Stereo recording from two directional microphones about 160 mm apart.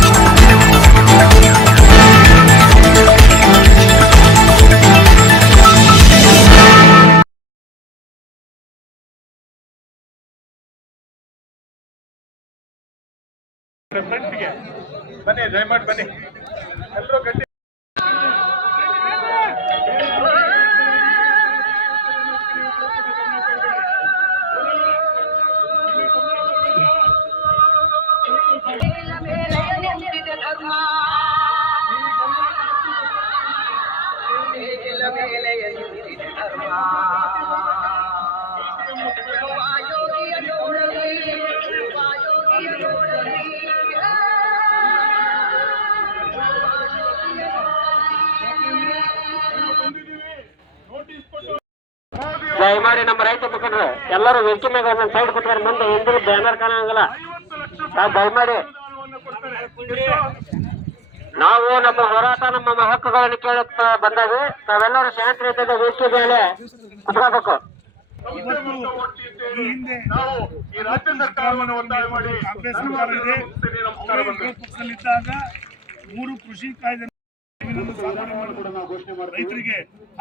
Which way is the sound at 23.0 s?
55° right (ahead or behind).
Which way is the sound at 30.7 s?
5° right (ahead or behind).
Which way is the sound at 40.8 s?
35° right (ahead or behind).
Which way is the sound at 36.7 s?
5° right (ahead or behind).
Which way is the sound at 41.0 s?
25° right (ahead or behind).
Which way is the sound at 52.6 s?
35° left (ahead or behind).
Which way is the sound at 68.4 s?
30° left (ahead or behind).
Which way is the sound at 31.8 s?
20° right (ahead or behind).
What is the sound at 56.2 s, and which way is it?
A man's voice, 45° left (ahead or behind).